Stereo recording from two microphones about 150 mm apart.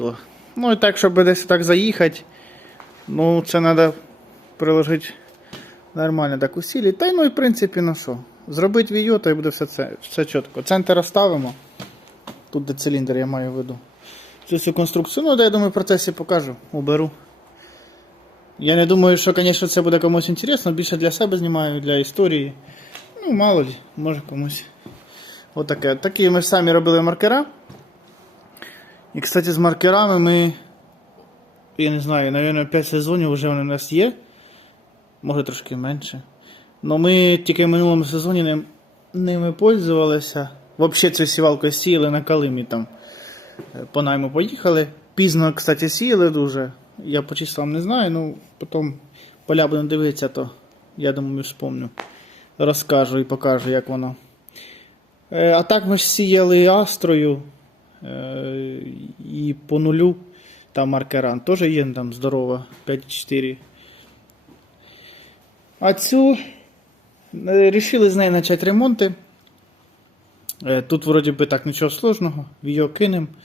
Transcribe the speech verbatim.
Ну і так, щоб десь так заїхати, ну це треба приложити нормально так усилі. Та й ну і в принципі на що. Зробити війо, то і буде все, це, все чітко. Центр оставимо. Тут де циліндр я маю в виду. Цю всю конструкцію, ну да, я думаю, в процесі покажу, уберу. Я не думаю, що, звісно, це буде комусь інтересно, більше для себе знімаю, для історії. Ну, мало ли, може комусь. Отаке. Такі ми самі робили маркера. І, кстати, з маркерами ми, я не знаю, мабуть, п'ять сезонів вже вони у нас є. Може трошки менше. Но ми тільки в минулому сезоні ним, ними пользувалися. Взагалі цю сівалку сіяли на Калимі там. По найму поїхали. Пізно, кстати, сіяли дуже. Я по числам не знаю, ну потім поля будемо дивитися, то я думаю, вспомню. Розкажу і покажу, як воно. А так ми ж сіяли Астрою і по нулю там маркеран. Теж є там здорова, п'ять чотири. А цю рішили з неї почати ремонти. Тут вроді би так нічого сложного, війо кинемо.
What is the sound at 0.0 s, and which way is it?
Speech, centre (ahead or behind).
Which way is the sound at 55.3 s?
45° left (ahead or behind).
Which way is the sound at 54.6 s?
45° left (ahead or behind).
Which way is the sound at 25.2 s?
25° left (ahead or behind).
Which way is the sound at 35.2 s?
45° left (ahead or behind).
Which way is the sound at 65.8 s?
55° left (ahead or behind).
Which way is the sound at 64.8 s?
40° left (ahead or behind).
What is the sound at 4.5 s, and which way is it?
Speech, 15° left (ahead or behind).